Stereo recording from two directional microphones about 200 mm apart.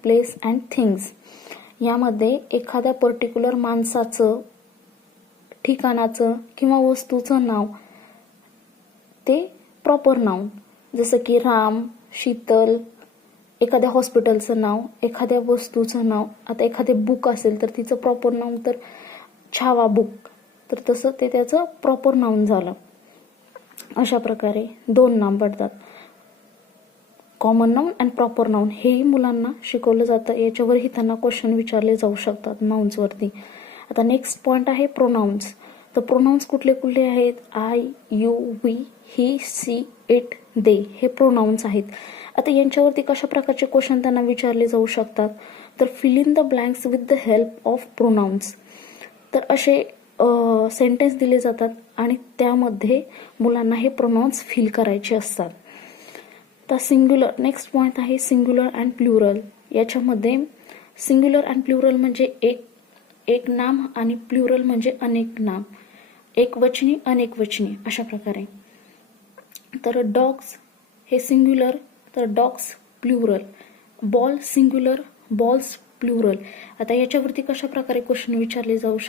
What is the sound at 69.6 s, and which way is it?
Speech, 35° left (ahead or behind).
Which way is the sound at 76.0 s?
40° left (ahead or behind).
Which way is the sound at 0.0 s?
15° left (ahead or behind).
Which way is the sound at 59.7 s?
25° left (ahead or behind).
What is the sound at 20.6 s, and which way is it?
Speech, 20° left (ahead or behind).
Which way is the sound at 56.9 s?
20° left (ahead or behind).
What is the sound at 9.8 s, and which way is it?
A woman's voice, 15° left (ahead or behind).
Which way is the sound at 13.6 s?
15° left (ahead or behind).